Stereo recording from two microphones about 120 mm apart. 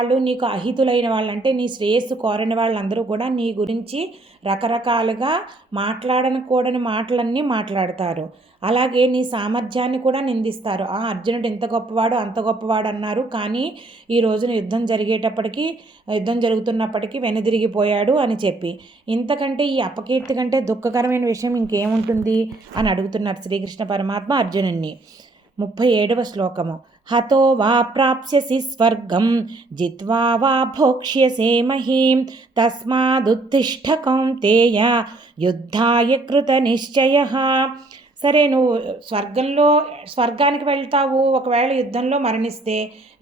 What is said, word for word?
వాళ్ళు, నీకు అహితులైన వాళ్ళంటే నీ శ్రేయస్సు కోరని వాళ్ళందరూ కూడా నీ గురించి రకరకాలుగా మాట్లాడనకూడని మాటలన్నీ మాట్లాడతారు. అలాగే నీ సామర్థ్యాన్ని కూడా నిందిస్తారు. ఆ అర్జునుడు ఎంత గొప్పవాడు అంత గొప్పవాడు అన్నారు, కానీ ఈ రోజున యుద్ధం జరిగేటప్పటికీ యుద్ధం జరుగుతున్నప్పటికీ వెనుదిరిగిపోయాడు అని చెప్పి, ఇంతకంటే ఈ అపకీర్తి కంటే దుఃఖకరమైన విషయం ఇంకేముంటుంది అని అడుగుతున్నారు శ్రీకృష్ణ పరమాత్మ అర్జునుడిని. ముప్పై ఏడవ శ్లోకము. హతో వా ప్రాప్స్యసి స్వర్గం జిత్వా వా భోక్ష్యసే మహీం తస్మాదుత్తిష్ఠ కౌంతేయ యుద్ధాయ కృత నిశ్చయః. సరే, నువ్వు స్వర్గంలో స్వర్గానికి వెళ్తావు, ఒకవేళ యుద్ధంలో మరణిస్తే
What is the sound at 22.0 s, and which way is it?
A woman's voice, 30° right (ahead or behind).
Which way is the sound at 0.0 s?
45° right (ahead or behind).